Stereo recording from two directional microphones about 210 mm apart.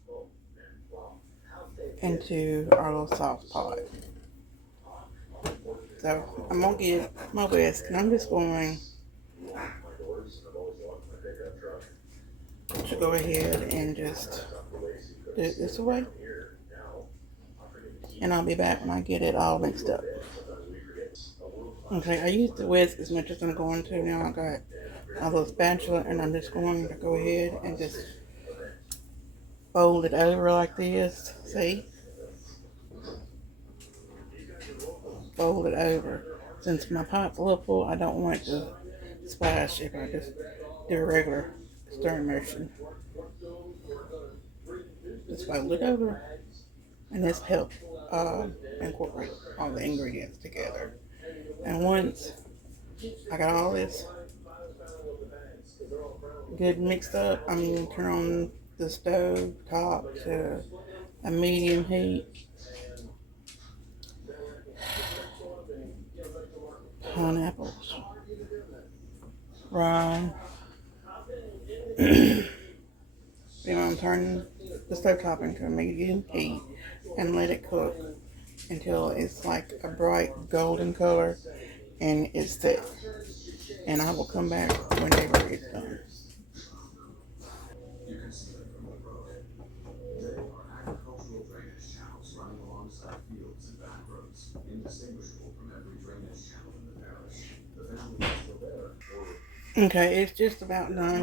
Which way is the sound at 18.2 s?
45° right (ahead or behind).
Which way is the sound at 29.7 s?
35° right (ahead or behind).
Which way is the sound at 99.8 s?
40° right (ahead or behind).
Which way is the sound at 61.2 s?
45° right (ahead or behind).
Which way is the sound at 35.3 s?
35° right (ahead or behind).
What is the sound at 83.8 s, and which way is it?
Speech, 30° right (ahead or behind).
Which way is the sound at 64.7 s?
45° right (ahead or behind).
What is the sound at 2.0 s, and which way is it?
Speech, 25° right (ahead or behind).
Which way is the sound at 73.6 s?
45° right (ahead or behind).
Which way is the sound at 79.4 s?
40° right (ahead or behind).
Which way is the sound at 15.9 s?
40° right (ahead or behind).